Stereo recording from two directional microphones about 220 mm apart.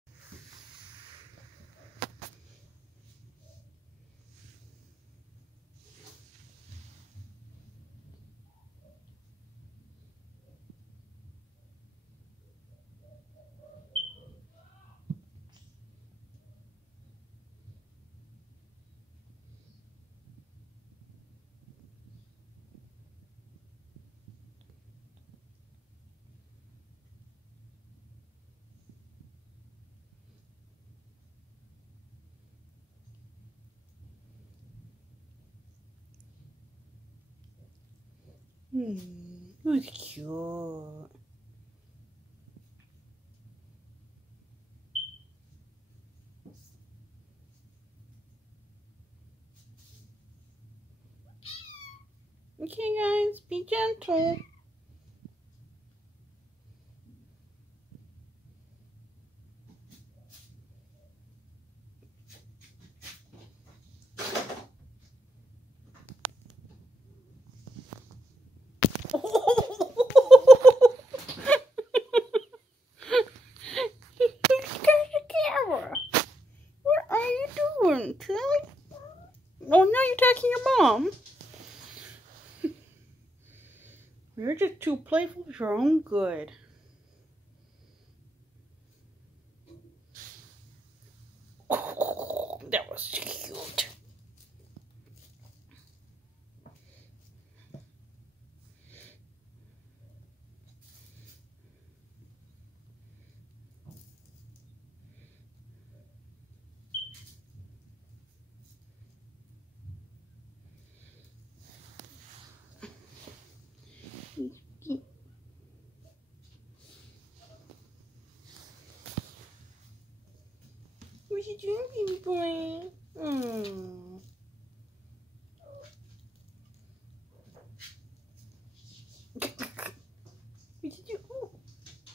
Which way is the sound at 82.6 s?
5° right (ahead or behind).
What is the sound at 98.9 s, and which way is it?
Snort, 10° left (ahead or behind).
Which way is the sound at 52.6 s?
5° right (ahead or behind).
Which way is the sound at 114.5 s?
10° left (ahead or behind).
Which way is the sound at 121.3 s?
10° right (ahead or behind).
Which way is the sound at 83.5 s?
10° right (ahead or behind).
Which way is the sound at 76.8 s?
10° left (ahead or behind).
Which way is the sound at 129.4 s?
5° right (ahead or behind).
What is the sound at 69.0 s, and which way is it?
Laughter, centre (ahead or behind).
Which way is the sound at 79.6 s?
10° left (ahead or behind).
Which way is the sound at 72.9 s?
5° left (ahead or behind).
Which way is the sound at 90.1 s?
35° right (ahead or behind).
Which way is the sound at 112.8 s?
5° left (ahead or behind).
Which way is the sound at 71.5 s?
5° left (ahead or behind).